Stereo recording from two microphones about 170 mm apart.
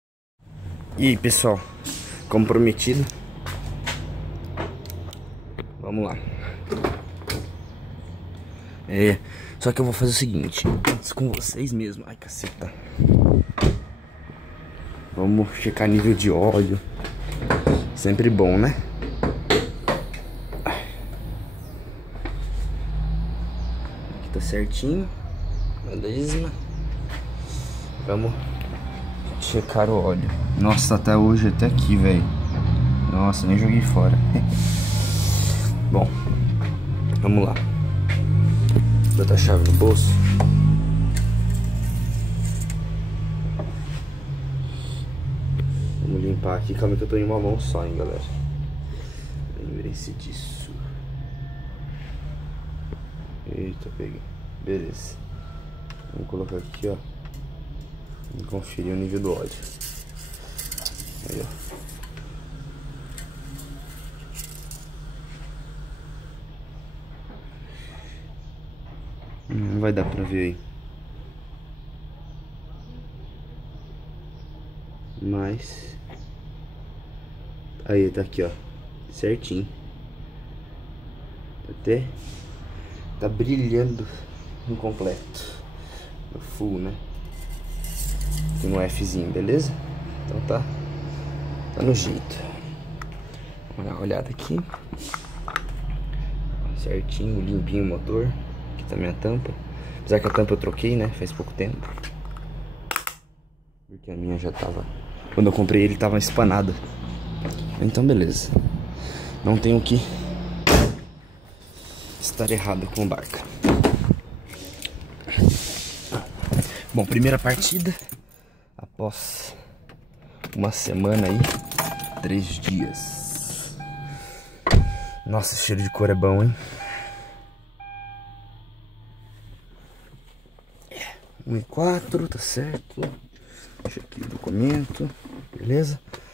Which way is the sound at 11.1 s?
15° right (ahead or behind).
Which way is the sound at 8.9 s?
Centre (ahead or behind).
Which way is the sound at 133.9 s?
15° left (ahead or behind).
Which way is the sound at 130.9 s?
10° left (ahead or behind).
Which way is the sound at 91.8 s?
20° right (ahead or behind).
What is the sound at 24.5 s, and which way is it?
Speech, centre (ahead or behind).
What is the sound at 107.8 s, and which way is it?
Speech, 30° right (ahead or behind).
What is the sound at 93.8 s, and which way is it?
Speech, 5° right (ahead or behind).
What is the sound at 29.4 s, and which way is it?
Speech, 20° right (ahead or behind).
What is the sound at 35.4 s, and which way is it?
Spray, 10° left (ahead or behind).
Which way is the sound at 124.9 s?
15° left (ahead or behind).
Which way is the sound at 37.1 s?
5° left (ahead or behind).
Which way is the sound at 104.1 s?
20° right (ahead or behind).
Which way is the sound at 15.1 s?
20° left (ahead or behind).